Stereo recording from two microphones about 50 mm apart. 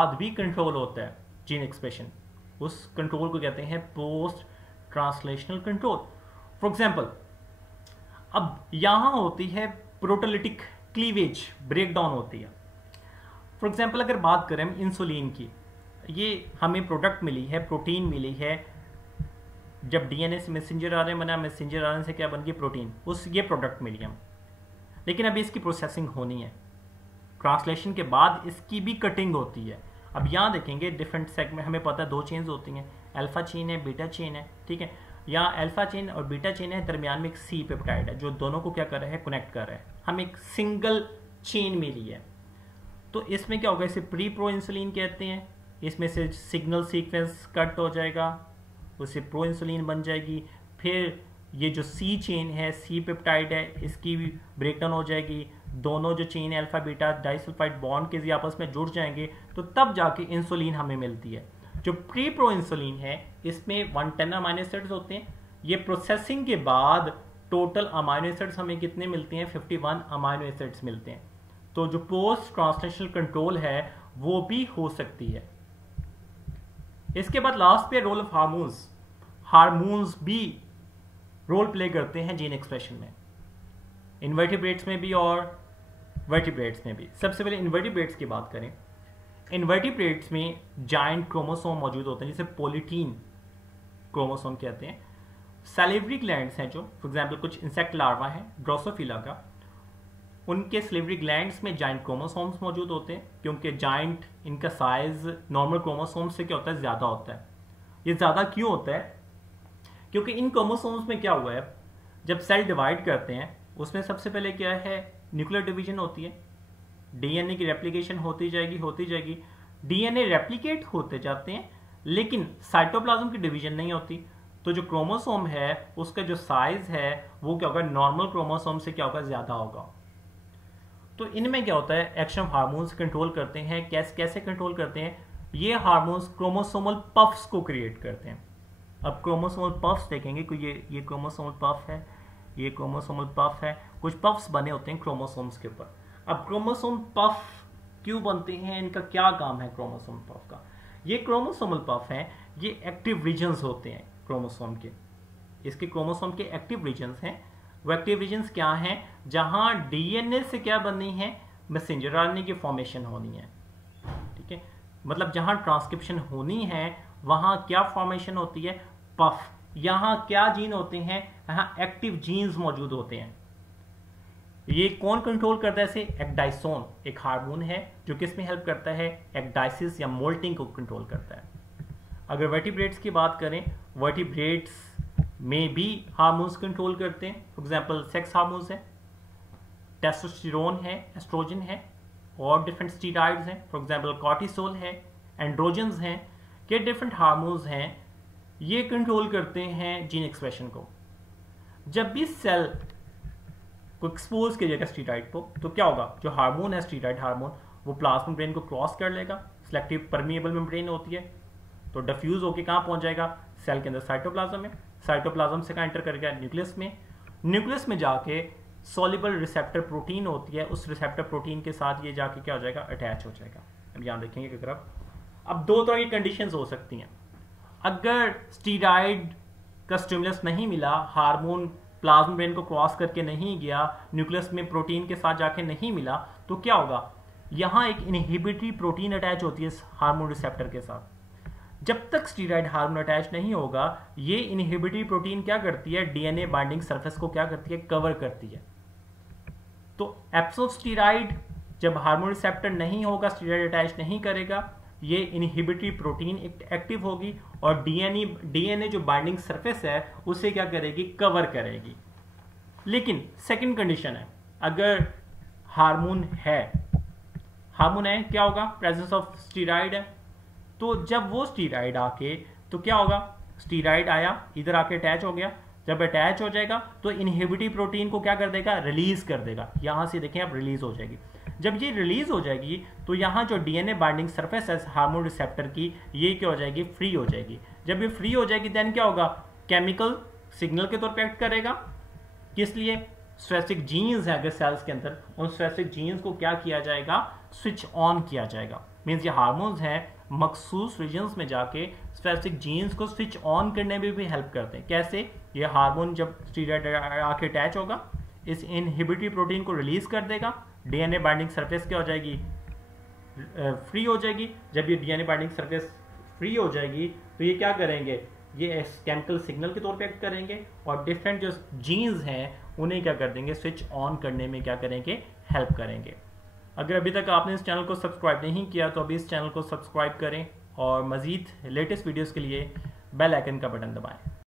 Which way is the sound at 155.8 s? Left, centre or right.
Centre.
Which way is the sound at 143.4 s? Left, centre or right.
Centre.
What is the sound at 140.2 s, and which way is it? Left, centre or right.
Speech, left.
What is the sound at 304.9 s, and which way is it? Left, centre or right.
Speech, centre.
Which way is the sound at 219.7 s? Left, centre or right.
Centre.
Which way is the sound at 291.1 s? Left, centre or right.
Centre.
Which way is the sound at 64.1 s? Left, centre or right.
Left.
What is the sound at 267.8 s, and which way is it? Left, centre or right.
A man's voice, left.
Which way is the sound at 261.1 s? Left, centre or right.
Centre.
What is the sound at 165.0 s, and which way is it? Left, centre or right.
Speech, centre.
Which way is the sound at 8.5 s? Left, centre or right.
Centre.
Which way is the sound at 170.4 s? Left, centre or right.
Left.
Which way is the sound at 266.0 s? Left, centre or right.
Left.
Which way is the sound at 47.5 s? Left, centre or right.
Centre.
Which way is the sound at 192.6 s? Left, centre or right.
Centre.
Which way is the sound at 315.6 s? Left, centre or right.
Left.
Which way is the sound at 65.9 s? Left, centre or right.
Centre.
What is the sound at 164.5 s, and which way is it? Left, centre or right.
Speech, centre.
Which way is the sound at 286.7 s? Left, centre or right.
Centre.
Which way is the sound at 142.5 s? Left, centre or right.
Centre.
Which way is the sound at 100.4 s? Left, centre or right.
Centre.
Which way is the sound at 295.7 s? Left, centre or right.
Left.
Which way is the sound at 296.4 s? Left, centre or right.
Left.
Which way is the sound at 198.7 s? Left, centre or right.
Centre.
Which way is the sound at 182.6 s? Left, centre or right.
Left.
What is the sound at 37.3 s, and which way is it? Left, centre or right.
Speech, centre.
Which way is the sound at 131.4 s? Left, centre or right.
Centre.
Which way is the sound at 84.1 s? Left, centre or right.
Centre.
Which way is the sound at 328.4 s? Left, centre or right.
Centre.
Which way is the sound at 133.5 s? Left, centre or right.
Centre.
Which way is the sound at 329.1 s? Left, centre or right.
Centre.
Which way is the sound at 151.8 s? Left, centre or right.
Centre.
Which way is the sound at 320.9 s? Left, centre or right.
Left.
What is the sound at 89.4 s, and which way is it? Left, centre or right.
Speech, centre.